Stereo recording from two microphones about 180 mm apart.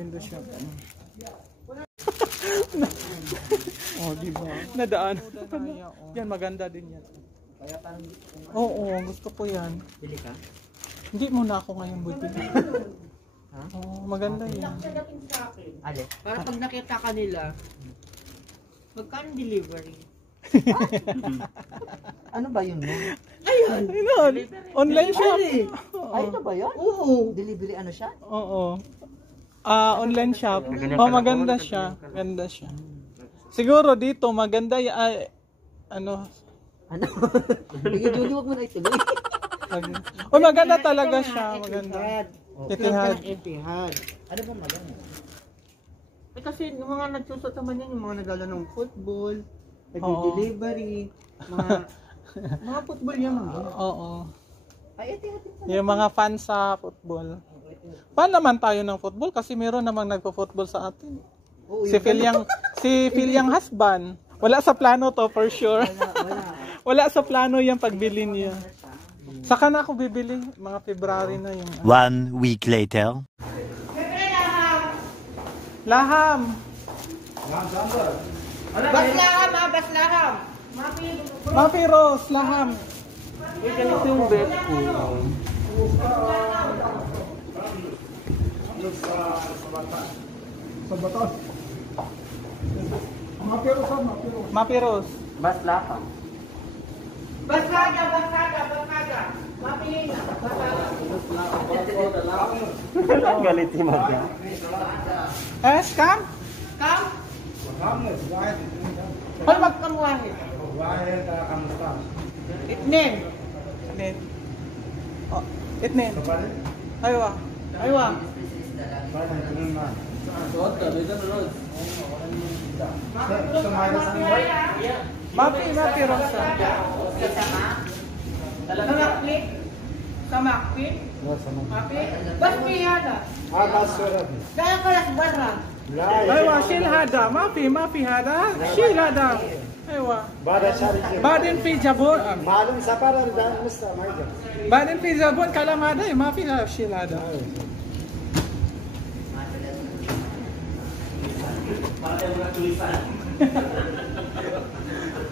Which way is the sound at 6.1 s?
10° right (ahead or behind).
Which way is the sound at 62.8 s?
Centre (ahead or behind).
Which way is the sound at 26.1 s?
20° right (ahead or behind).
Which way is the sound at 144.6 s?
Centre (ahead or behind).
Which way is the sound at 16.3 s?
60° left (ahead or behind).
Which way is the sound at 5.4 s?
5° left (ahead or behind).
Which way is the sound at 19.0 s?
35° left (ahead or behind).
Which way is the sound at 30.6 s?
Centre (ahead or behind).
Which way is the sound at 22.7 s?
10° left (ahead or behind).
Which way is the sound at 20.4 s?
20° left (ahead or behind).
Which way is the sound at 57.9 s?
Centre (ahead or behind).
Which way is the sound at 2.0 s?
5° left (ahead or behind).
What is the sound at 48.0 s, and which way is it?
Speech, 15° left (ahead or behind).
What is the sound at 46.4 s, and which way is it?
Speech, 10° left (ahead or behind).